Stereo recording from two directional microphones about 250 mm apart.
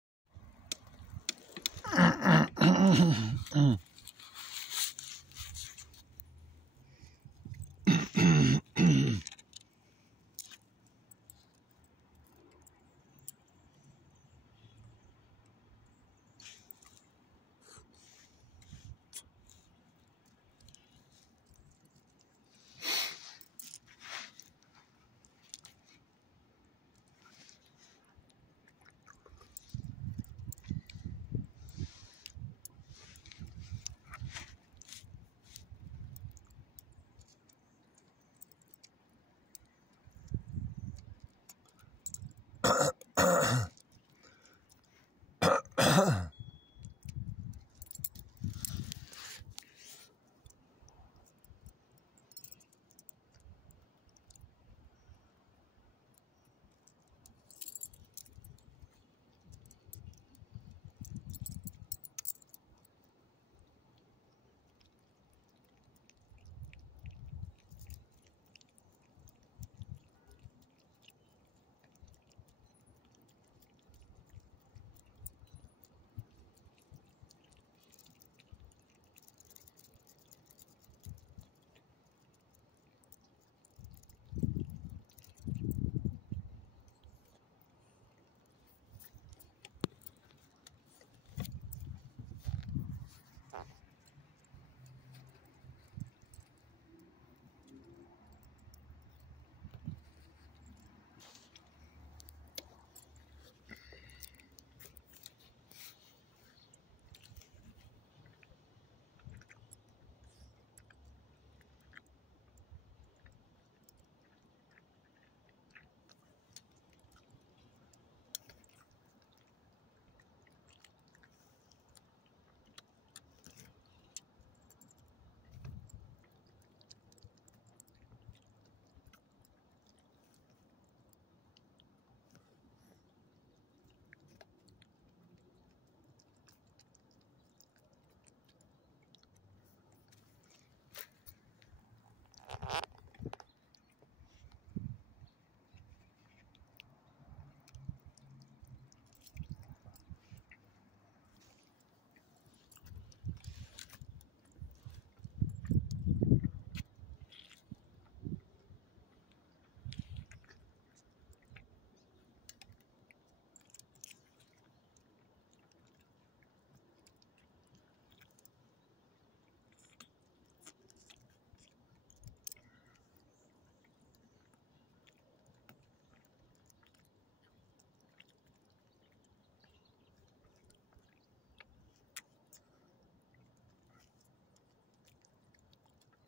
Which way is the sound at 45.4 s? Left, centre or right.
Centre.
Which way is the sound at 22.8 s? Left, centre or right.
Centre.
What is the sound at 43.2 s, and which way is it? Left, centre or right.
Throat clearing, centre.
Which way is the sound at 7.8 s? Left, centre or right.
Right.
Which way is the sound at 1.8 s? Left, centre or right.
Centre.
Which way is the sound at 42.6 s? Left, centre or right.
Centre.